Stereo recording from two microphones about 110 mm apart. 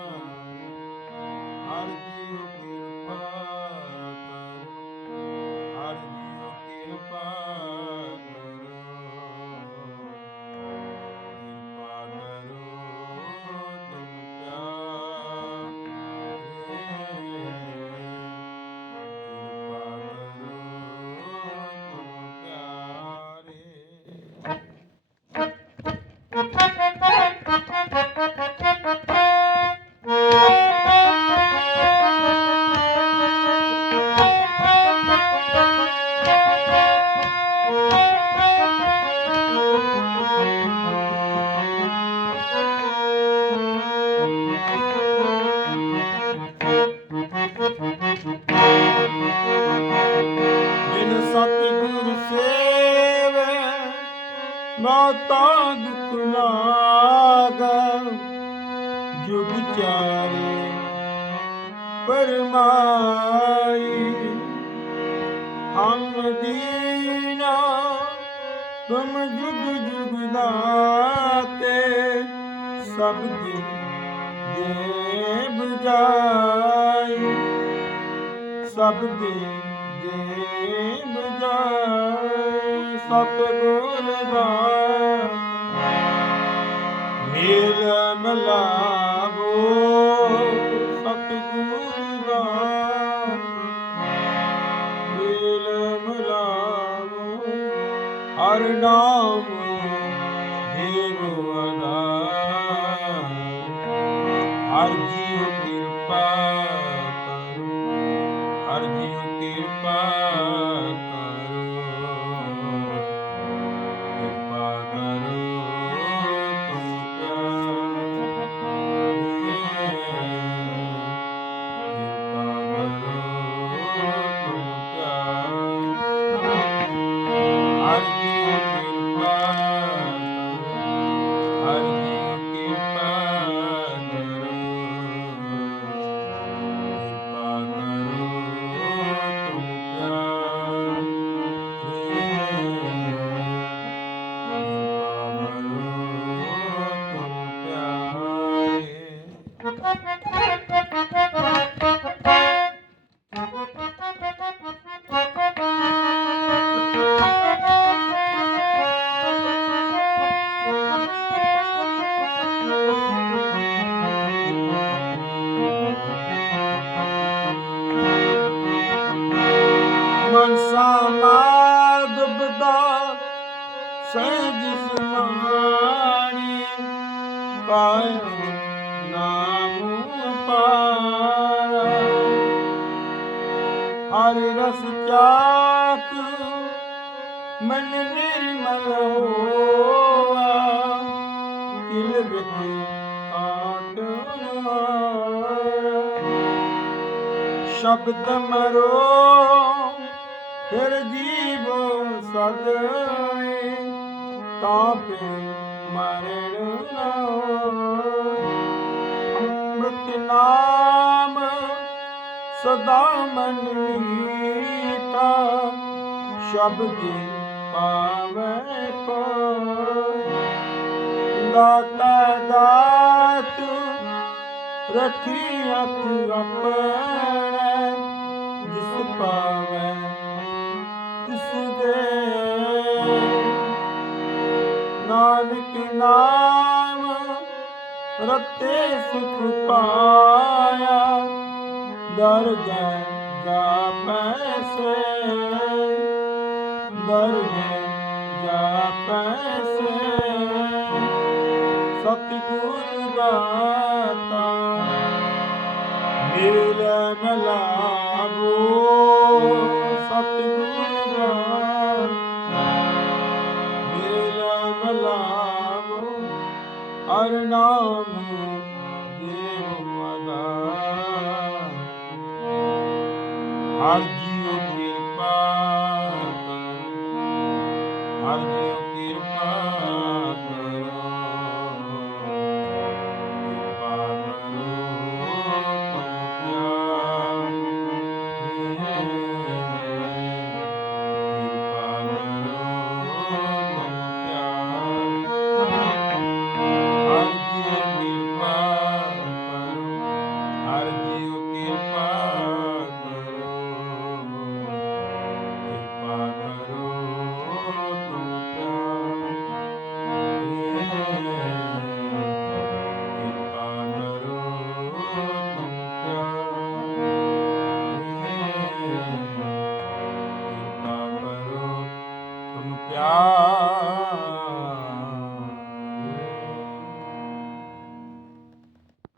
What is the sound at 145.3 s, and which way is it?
Music, 25° left (ahead or behind).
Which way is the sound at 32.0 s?
35° left (ahead or behind).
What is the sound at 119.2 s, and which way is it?
Music, 20° left (ahead or behind).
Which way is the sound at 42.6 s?
30° left (ahead or behind).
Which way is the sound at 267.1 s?
20° left (ahead or behind).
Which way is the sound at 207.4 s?
25° left (ahead or behind).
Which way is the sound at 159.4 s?
15° left (ahead or behind).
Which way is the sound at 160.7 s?
30° left (ahead or behind).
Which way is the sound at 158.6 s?
45° left (ahead or behind).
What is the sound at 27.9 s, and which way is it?
Music, 45° left (ahead or behind).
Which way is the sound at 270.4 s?
20° left (ahead or behind).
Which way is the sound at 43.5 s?
30° left (ahead or behind).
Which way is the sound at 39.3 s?
30° left (ahead or behind).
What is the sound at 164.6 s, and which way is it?
Accordion, 25° left (ahead or behind).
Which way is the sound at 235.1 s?
25° left (ahead or behind).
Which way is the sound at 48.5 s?
30° left (ahead or behind).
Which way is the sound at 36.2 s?
45° left (ahead or behind).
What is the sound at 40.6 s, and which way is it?
Music, 40° left (ahead or behind).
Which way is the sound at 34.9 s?
40° left (ahead or behind).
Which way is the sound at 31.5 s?
50° left (ahead or behind).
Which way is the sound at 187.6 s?
30° left (ahead or behind).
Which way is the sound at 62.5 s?
20° left (ahead or behind).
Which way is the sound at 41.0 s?
30° left (ahead or behind).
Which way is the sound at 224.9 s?
25° left (ahead or behind).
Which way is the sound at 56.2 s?
20° left (ahead or behind).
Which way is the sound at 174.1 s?
20° left (ahead or behind).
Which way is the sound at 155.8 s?
20° left (ahead or behind).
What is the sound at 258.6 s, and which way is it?
Music, 30° left (ahead or behind).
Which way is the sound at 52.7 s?
20° left (ahead or behind).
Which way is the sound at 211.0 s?
15° left (ahead or behind).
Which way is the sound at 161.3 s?
40° left (ahead or behind).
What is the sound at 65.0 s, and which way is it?
Music, 30° left (ahead or behind).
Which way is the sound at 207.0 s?
25° left (ahead or behind).